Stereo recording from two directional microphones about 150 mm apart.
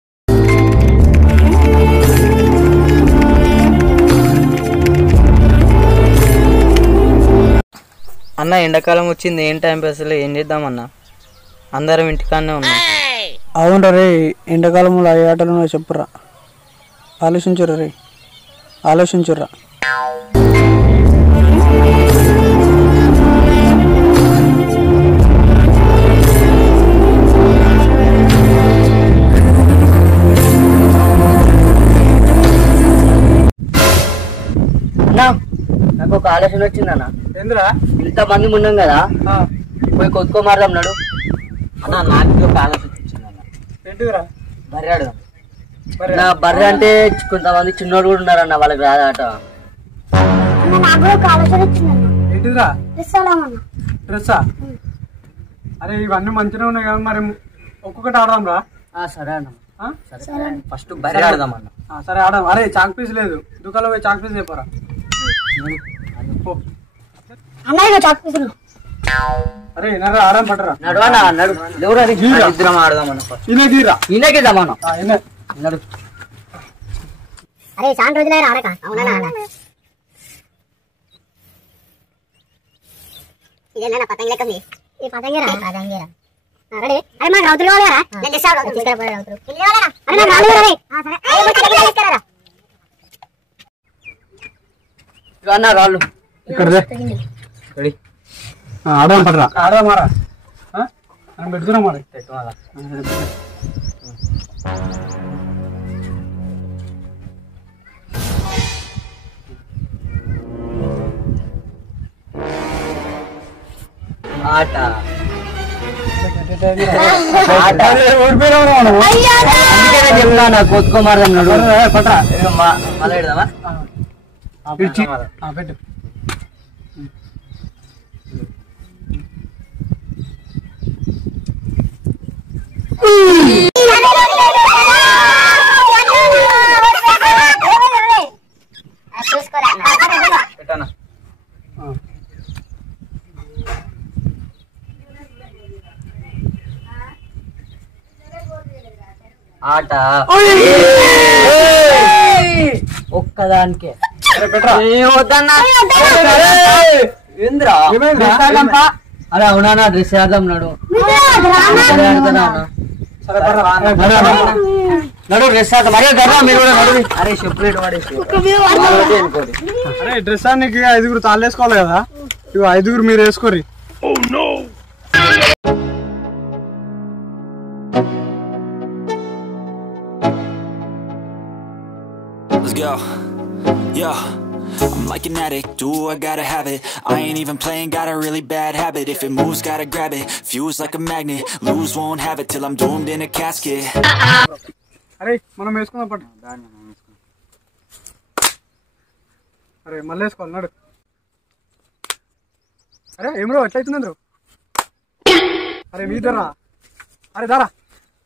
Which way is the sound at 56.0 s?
25° right (ahead or behind).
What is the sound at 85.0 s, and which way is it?
Speech, 25° right (ahead or behind).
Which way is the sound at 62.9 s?
35° right (ahead or behind).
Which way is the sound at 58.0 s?
25° right (ahead or behind).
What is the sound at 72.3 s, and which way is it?
Speech, 20° right (ahead or behind).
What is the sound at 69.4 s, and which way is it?
Music, centre (ahead or behind).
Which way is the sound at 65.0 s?
Centre (ahead or behind).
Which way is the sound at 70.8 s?
5° left (ahead or behind).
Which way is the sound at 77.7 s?
Centre (ahead or behind).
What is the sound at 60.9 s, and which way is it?
A man's voice, 30° right (ahead or behind).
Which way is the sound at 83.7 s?
Centre (ahead or behind).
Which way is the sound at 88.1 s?
5° left (ahead or behind).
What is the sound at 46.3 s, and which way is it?
A man's voice, centre (ahead or behind).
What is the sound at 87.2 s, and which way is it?
Speech, 15° right (ahead or behind).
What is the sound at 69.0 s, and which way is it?
A man's voice, centre (ahead or behind).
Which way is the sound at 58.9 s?
10° right (ahead or behind).